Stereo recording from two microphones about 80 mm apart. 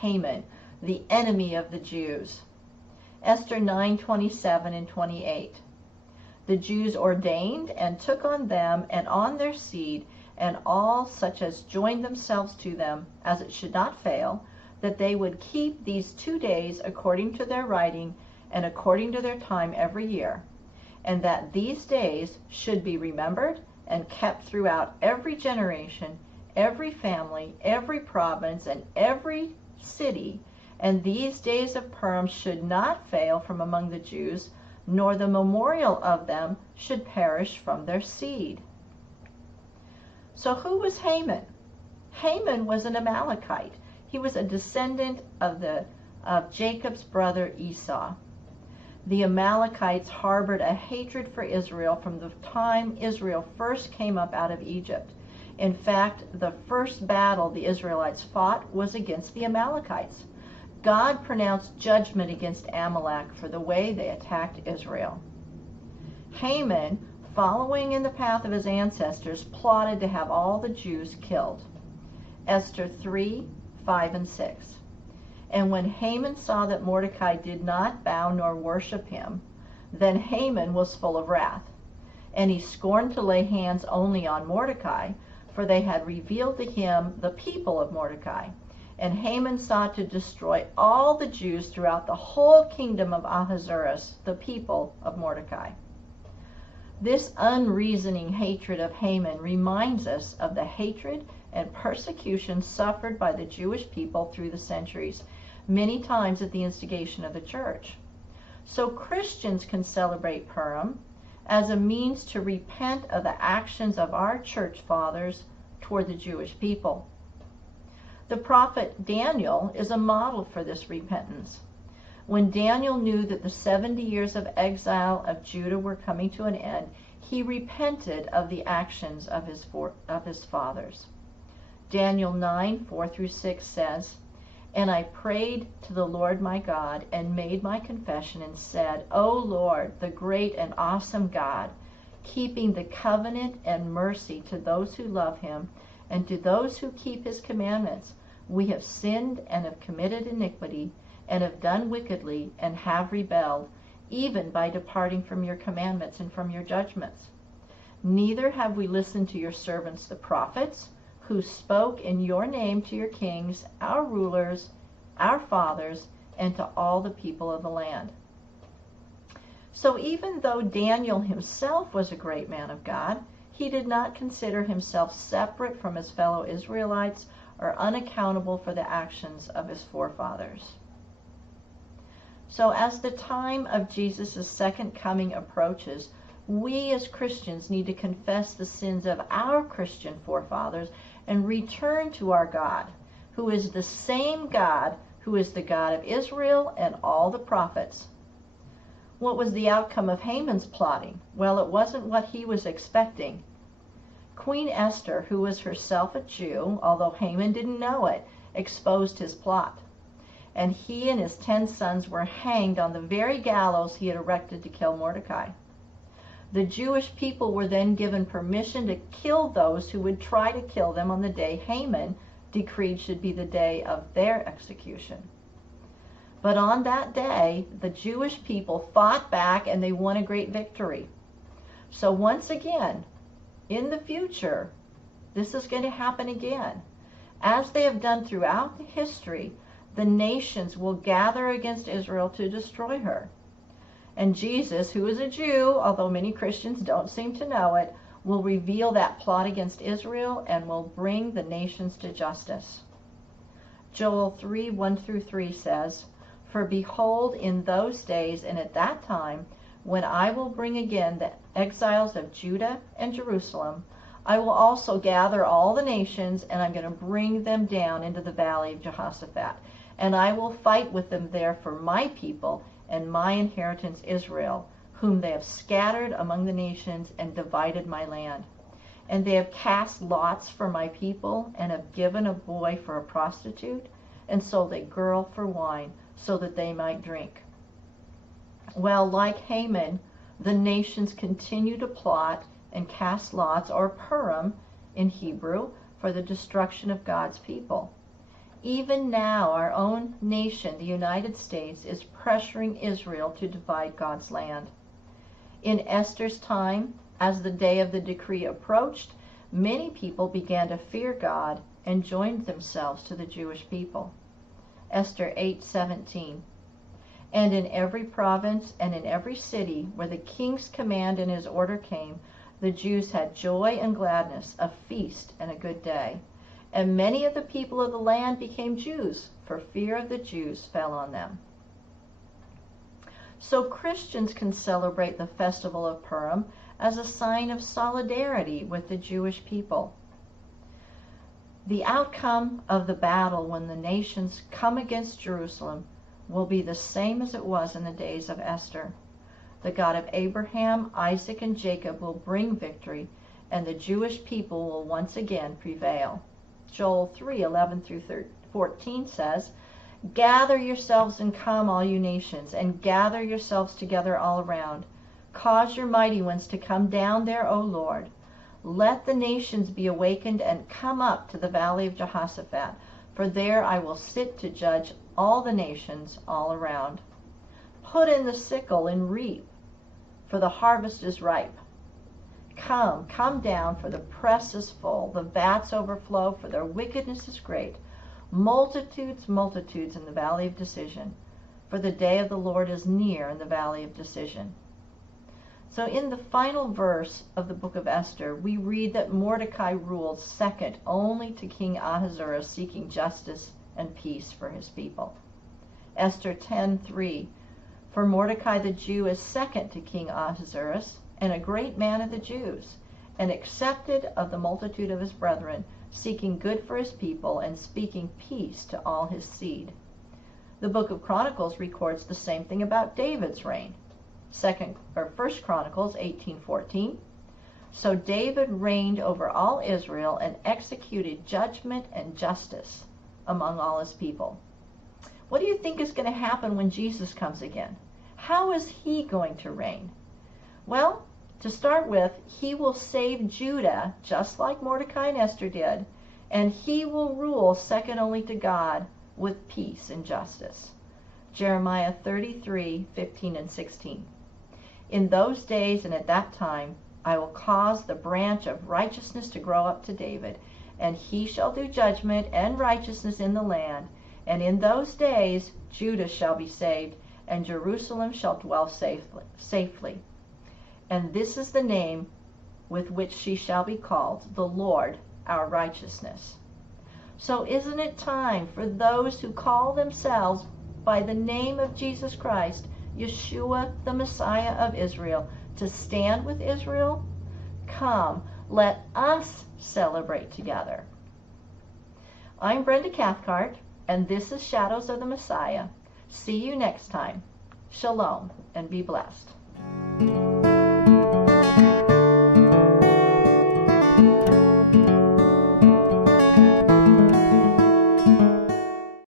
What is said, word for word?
Haman, the enemy of the Jews. Esther nine twenty-seven and twenty-eight. The Jews ordained and took on them and on their seed and all such as joined themselves to them, as it should not fail, that they would keep these two days according to their writing and according to their time every year, and that these days should be remembered and kept throughout every generation, every family, every province, and every city, and these days of Purim should not fail from among the Jews, nor the memorial of them should perish from their seed. So who was Haman? Haman was an Amalekite. He was a descendant of, the, of Jacob's brother Esau. The Amalekites harbored a hatred for Israel from the time Israel first came up out of Egypt. In fact, the first battle the Israelites fought was against the Amalekites. God pronounced judgment against Amalek for the way they attacked Israel. Haman, following in the path of his ancestors, plotted to have all the Jews killed. Esther three, five and six. And when Haman saw that Mordecai did not bow nor worship him, then Haman was full of wrath. And he scorned to lay hands only on Mordecai, for they had revealed to him the people of Mordecai. And Haman sought to destroy all the Jews throughout the whole kingdom of Ahasuerus, the people of Mordecai. This unreasoning hatred of Haman reminds us of the hatred and persecution suffered by the Jewish people through the centuries, many times at the instigation of the church. So Christians can celebrate Purim as a means to repent of the actions of our church fathers toward the Jewish people. The prophet Daniel is a model for this repentance. When Daniel knew that the seventy years of exile of Judah were coming to an end, he repented of the actions of his, for, of his fathers. Daniel nine, four through six says, And I prayed to the Lord my God and made my confession and said, O Lord, the great and awesome God, keeping the covenant and mercy to those who love him and to those who keep his commandments, we have sinned and have committed iniquity and have done wickedly and have rebelled, even by departing from your commandments and from your judgments. Neither have we listened to your servants the prophets, who spoke in your name to your kings, our rulers, our fathers, and to all the people of the land. So even though Daniel himself was a great man of God, he did not consider himself separate from his fellow Israelites or unaccountable for the actions of his forefathers. So as the time of Jesus' second coming approaches, we as Christians need to confess the sins of our Christian forefathers and return to our God, who is the same God who is the God of Israel and all the prophets. What was the outcome of Haman's plotting? Well, it wasn't what he was expecting. Queen Esther, who was herself a Jew, although Haman didn't know it, exposed his plot. And he and his ten sons were hanged on the very gallows he had erected to kill Mordecai. The Jewish people were then given permission to kill those who would try to kill them on the day Haman decreed should be the day of their execution. But on that day, the Jewish people fought back and they won a great victory. So once again, in the future, this is going to happen again. As they have done throughout the history, the nations will gather against Israel to destroy her. And Jesus, who is a Jew, although many Christians don't seem to know it, will reveal that plot against Israel and will bring the nations to justice. Joel three, one through three says, For behold, in those days and at that time, when I will bring again the exiles of Judah and Jerusalem, I will also gather all the nations, and I'm going to bring them down into the valley of Jehoshaphat. And I will fight with them there for my people and my inheritance Israel, whom they have scattered among the nations and divided my land. And they have cast lots for my people, and have given a boy for a prostitute, and sold a girl for wine, so that they might drink. Well, like Haman, the nations continue to plot and cast lots, or Purim in Hebrew, for the destruction of God's people. Even now, our own nation, the United States, is pressuring Israel to divide God's land. In Esther's time, as the day of the decree approached, many people began to fear God and joined themselves to the Jewish people. Esther eight seventeen. And in every province and in every city where the king's command and his order came, the Jews had joy and gladness, a feast and a good day. And many of the people of the land became Jews, for fear of the Jews fell on them. So Christians can celebrate the festival of Purim as a sign of solidarity with the Jewish people. The outcome of the battle when the nations come against Jerusalem will be the same as it was in the days of Esther. The God of Abraham, Isaac, and Jacob will bring victory, and the Jewish people will once again prevail. Joel three eleven through fourteen says, Gather yourselves and come, all you nations, and gather yourselves together all around. Cause your mighty ones to come down there, O Lord. Let the nations be awakened and come up to the valley of Jehoshaphat, for there I will sit to judge all the nations all around. Put in the sickle and reap, for the harvest is ripe. Come, come down, for the press is full, the vats overflow, for their wickedness is great. Multitudes, multitudes in the valley of decision, for the day of the Lord is near in the valley of decision. So in the final verse of the book of Esther, we read that Mordecai ruled second only to King Ahasuerus, seeking justice and peace for his people. Esther ten three, For Mordecai the Jew is second to King Ahasuerus, and a great man of the Jews, and accepted of the multitude of his brethren, seeking good for his people, and speaking peace to all his seed. The book of Chronicles records the same thing about David's reign. Second or First Chronicles eighteen fourteen. So David reigned over all Israel and executed judgment and justice among all his people. What do you think is going to happen when Jesus comes again? How is he going to reign? Well, to start with, he will save Judah, just like Mordecai and Esther did, and he will rule second only to God with peace and justice. Jeremiah thirty-three fifteen and sixteen. In those days and at that time, I will cause the branch of righteousness to grow up to David, and he shall do judgment and righteousness in the land. And in those days Judah shall be saved, and Jerusalem shall dwell safely. safely. And this is the name with which she shall be called, the Lord our righteousness. So isn't it time for those who call themselves by the name of Jesus Christ, Yeshua, the Messiah of Israel, to stand with Israel? Come, let us celebrate together. I'm Brenda Cathcart, and this is Shadows of the Messiah. See you next time. Shalom, and be blessed.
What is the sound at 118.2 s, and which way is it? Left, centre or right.
A woman's voice, left.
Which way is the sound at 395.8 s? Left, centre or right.
Centre.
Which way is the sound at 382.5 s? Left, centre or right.
Left.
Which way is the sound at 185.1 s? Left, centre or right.
Centre.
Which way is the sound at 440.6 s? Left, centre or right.
Left.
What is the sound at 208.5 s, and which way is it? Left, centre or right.
A woman's voice, left.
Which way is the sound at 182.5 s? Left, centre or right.
Centre.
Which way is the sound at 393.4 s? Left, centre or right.
Left.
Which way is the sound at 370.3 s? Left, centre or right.
Left.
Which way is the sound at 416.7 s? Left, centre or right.
Centre.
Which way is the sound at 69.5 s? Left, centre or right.
Centre.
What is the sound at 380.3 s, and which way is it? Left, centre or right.
A woman's voice, left.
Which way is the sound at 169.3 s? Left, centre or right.
Centre.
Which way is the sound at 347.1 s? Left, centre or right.
Centre.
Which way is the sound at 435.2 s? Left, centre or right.
Left.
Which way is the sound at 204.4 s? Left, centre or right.
Left.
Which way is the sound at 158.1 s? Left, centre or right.
Left.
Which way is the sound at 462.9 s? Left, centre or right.
Centre.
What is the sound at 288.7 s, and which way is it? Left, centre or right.
Speech, left.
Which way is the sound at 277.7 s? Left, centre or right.
Centre.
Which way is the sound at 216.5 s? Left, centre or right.
Left.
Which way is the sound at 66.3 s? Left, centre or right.
Left.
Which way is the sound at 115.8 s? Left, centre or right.
Centre.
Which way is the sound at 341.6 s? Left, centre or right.
Left.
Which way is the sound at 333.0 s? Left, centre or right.
Centre.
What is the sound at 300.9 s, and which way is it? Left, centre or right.
A woman's voice, centre.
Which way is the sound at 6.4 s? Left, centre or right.
Left.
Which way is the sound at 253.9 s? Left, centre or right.
Centre.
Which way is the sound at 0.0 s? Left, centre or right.
Left.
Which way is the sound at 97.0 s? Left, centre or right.
Centre.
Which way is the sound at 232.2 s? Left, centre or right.
Left.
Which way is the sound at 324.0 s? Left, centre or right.
Centre.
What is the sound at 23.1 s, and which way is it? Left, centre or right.
A woman's voice, left.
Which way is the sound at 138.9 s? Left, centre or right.
Centre.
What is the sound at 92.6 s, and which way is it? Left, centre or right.
A woman's voice, left.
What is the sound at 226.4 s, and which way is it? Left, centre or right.
A woman's voice, left.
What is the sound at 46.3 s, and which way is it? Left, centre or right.
Speech, left.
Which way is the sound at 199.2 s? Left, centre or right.
Left.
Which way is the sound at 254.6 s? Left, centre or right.
Left.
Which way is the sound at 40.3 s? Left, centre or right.
Centre.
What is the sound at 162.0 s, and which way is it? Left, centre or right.
A woman's voice, left.